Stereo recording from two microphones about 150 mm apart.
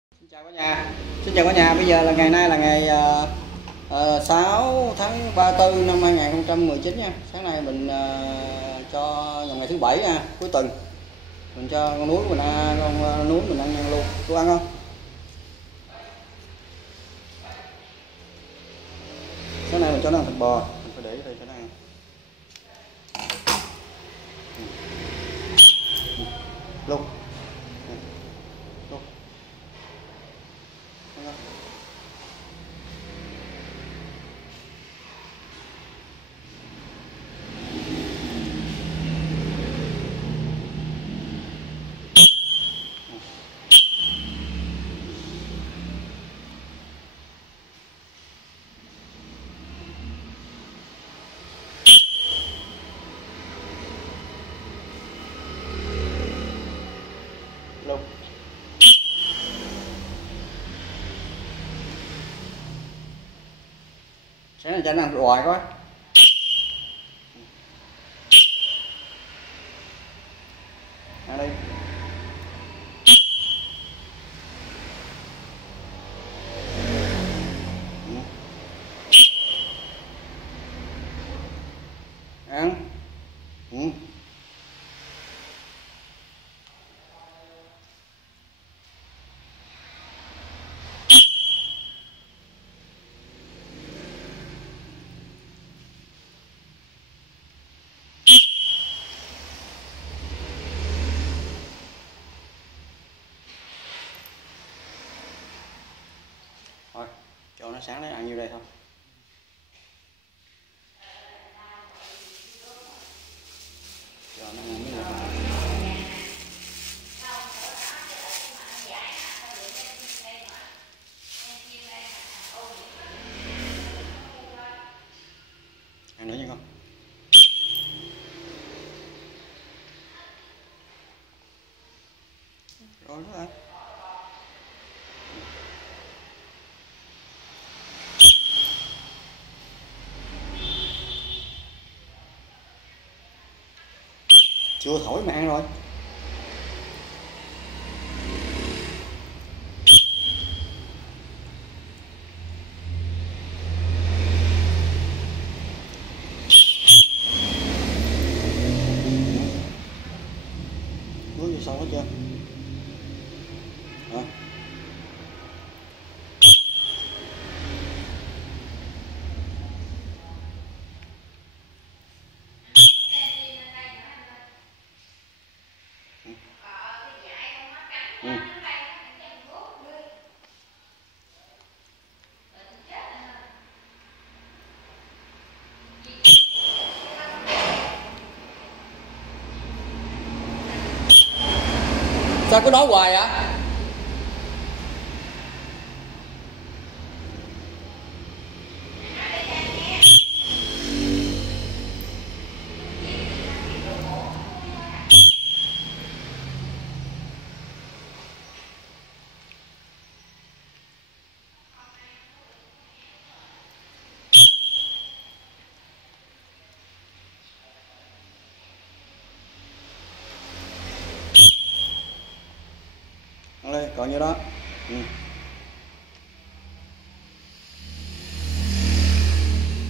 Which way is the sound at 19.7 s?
25° left (ahead or behind).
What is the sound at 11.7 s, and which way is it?
Speech, 30° left (ahead or behind).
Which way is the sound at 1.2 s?
20° left (ahead or behind).